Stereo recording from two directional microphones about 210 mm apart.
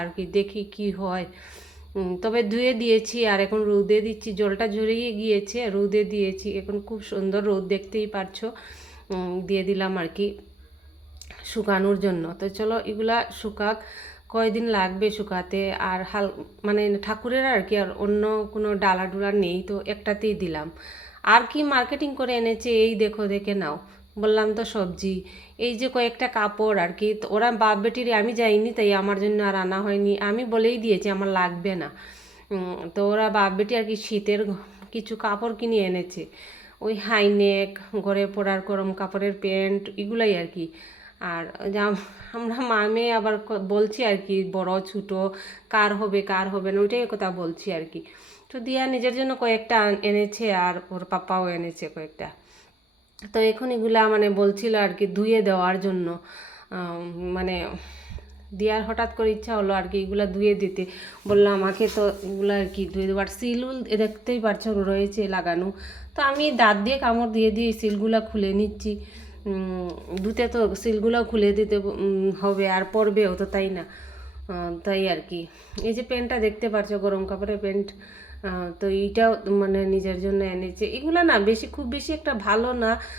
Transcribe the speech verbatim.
আর কি, দেখি কি হয়। তবে ধুয়ে দিয়েছি আর এখন রোদে দিচ্ছি, জলটা ঝরিয়ে গিয়েছে, রোদে দিয়েছি, এখন খুব সুন্দর রোদ দেখতেই পারছো, দিয়ে দিলাম আর কি শুকানোর জন্য। তো চলো এগুলা শুকাক, কয়দিন লাগবে শুকাতে। আর হাল মানে ঠাকুরের আর কি, আর অন্য কোনো ডালা ডুলা নেই, তো একটাতেই দিলাম। আর কি মার্কেটিং করে এনেছে এই দেখো, দেখে নাও, বললাম তো সবজি, এই যে কয়েকটা কাপড় আর কি। ওরা বাপ বেটির, আমি যাইনি তাই আমার জন্য আর আনা হয়নি, আমি বলেই দিয়েছি আমার লাগবে না। তো ওরা বাপ বেটি আর কি শীতের কিছু কাপড় কিনে এনেছে, ওই হাইনেক, ঘরে পরার গরম কাপড়ের প্যান্ট, এগুলাই আর কি। আর আমরা মামে আবার বলছি আর কি, বড় ছোটো কার হবে কার হবে না, ওইটাই কথা বলছি আর কি। তো দিয়া নিজের জন্য কয়েকটা এনেছে আর ওর পাপাও এনেছে কয়েকটা। তো এখন এগুলা মানে বলছিল আর কি ধুয়ে দেওয়ার জন্য, মানে দিয়ার হঠাৎ করে ইচ্ছা হলো আর কি এগুলা ধুয়ে দিতে। বললো আমাকে তো এগুলো আর কি ধুয়ে দেবো। আর সিলুল দেখতেই পারছো রয়েছে লাগানো, তো আমি দাঁত দিয়ে কামড় দিয়ে দিয়ে সিলগুলা খুলে নিচ্ছি। ধুতে তো সিলগুলাও খুলে দিতে হবে আর পরবেও তো, তাই না? তাই আর কি। এই যে প্যান্টটা দেখতে পারছো, গরম কাপড়ের প্যান্ট, তো এইটাও মানে নিজের জন্য এনেছে। এগুলো না বেশি, খুব বেশি একটা ভালো না,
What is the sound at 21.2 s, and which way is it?
Speech, 5° right (ahead or behind).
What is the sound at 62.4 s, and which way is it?
Speech, centre (ahead or behind).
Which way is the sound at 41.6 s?
5° right (ahead or behind).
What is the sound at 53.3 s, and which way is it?
Speech, 10° right (ahead or behind).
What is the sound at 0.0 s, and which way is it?
A woman's voice, 5° right (ahead or behind).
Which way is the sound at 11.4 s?
10° right (ahead or behind).